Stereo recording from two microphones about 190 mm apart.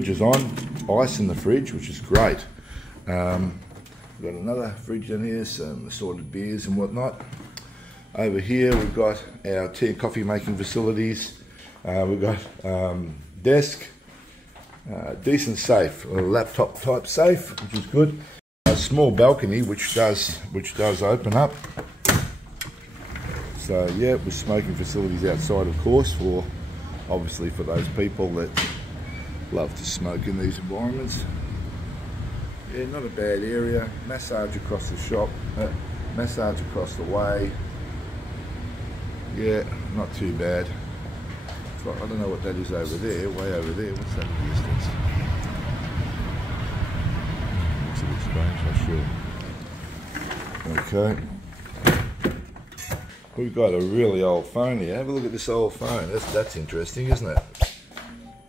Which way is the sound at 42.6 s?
5° left (ahead or behind).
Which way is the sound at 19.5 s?
5° right (ahead or behind).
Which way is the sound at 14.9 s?
10° left (ahead or behind).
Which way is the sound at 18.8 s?
Centre (ahead or behind).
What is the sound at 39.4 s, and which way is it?
Speech, centre (ahead or behind).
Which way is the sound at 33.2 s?
10° left (ahead or behind).